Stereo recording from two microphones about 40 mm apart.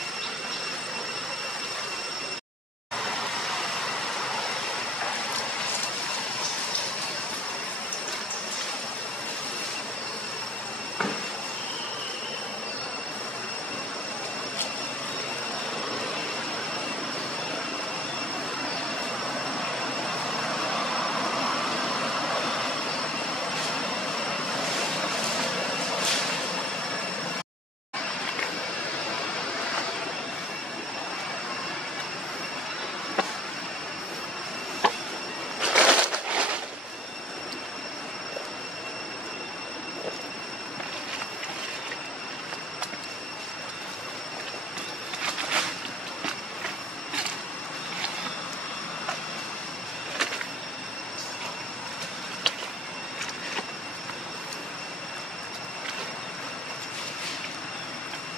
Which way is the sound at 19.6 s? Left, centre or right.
Centre.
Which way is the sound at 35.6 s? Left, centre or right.
Right.